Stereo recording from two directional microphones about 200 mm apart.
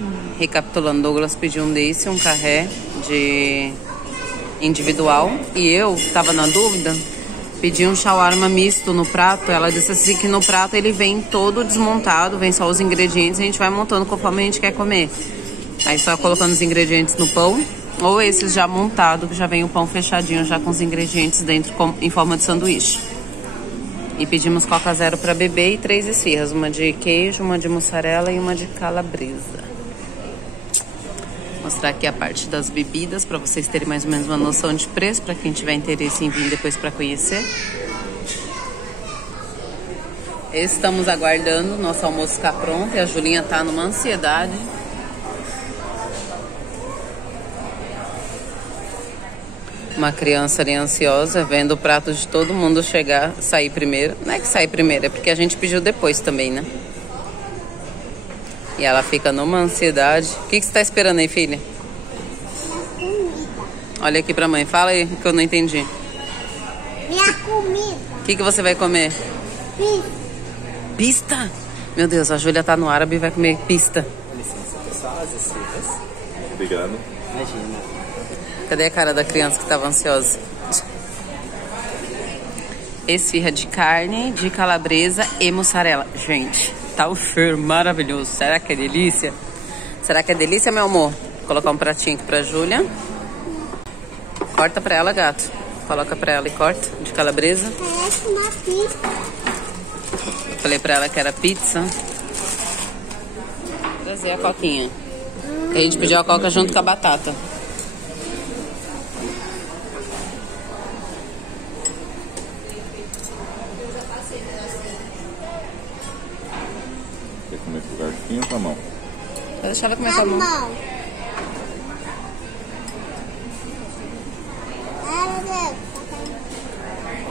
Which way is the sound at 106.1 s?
25° left (ahead or behind).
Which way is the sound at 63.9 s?
Centre (ahead or behind).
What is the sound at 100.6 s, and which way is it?
A woman's voice, 5° left (ahead or behind).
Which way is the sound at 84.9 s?
5° left (ahead or behind).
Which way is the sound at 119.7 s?
45° left (ahead or behind).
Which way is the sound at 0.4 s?
5° right (ahead or behind).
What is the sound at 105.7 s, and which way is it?
A woman's voice, 25° left (ahead or behind).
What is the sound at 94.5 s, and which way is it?
A woman's voice, 15° left (ahead or behind).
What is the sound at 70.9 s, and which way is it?
Speech, centre (ahead or behind).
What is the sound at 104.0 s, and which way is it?
Speech, 30° left (ahead or behind).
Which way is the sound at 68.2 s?
5° left (ahead or behind).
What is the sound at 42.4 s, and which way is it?
Speech, 10° left (ahead or behind).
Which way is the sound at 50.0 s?
5° left (ahead or behind).